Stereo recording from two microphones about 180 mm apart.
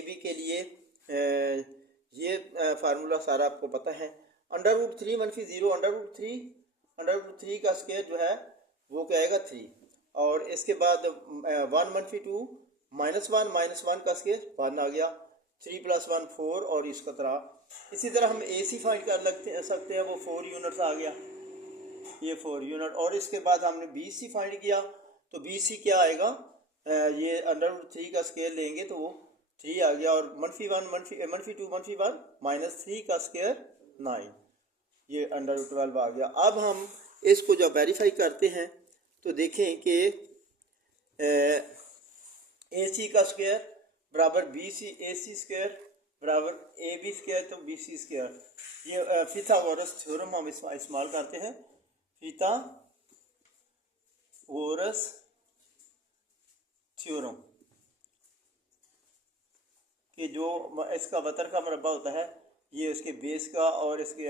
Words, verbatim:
B के लिए ये फार्मूला सारा आपको पता है। अंडर रूट थ्री मनफी zero under root three under root three का स्क्वायर जो है वो क्या आएगा थ्री, और इसके बाद वन मनफी to minus one minus one का स्क्वायर वन आ गया, थ्री प्लस वन फोर और इसका तरह। इसी तरह हम ए सी फाइंड कर लगते सकते हैं, वो फोर यूनिट्स आ गया, ये फोर यूनिट। और इसके बाद हमने बी सी फाइंड किया, तो बी सी क्या आएगा, ये अंडर रूट थ्री का स्क्वायर लेंगे तो वो थ्री आ गया, और मनफी वन मनफी मनफी टू मनफी वन माइनस थ्री का स्क्वायर नाइन, ये अंडर रूट ट्वेल्व आ गया। अब हम इसको जब वेरीफाई करते हैं तो देखें कि ए सी का स्क्वायर बराबर बी सी ए सी स्क्वायर बराबर ए बी स्क्वायर तो बी सी स्क्वायर, ये पिथागोरस थ्योरम हम इस्तेमाल करते हैं। पिथागोरस थ्योरम कि जो इसका वतर का मरबा होता है ये उसके बेस का और इसके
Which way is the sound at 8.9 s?
60° right (ahead or behind).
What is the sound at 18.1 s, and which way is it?
A man's voice, 50° right (ahead or behind).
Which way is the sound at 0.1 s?
60° right (ahead or behind).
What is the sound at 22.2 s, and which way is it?
A man's voice, 30° right (ahead or behind).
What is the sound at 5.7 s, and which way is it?
Speech, 25° right (ahead or behind).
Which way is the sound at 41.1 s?
55° right (ahead or behind).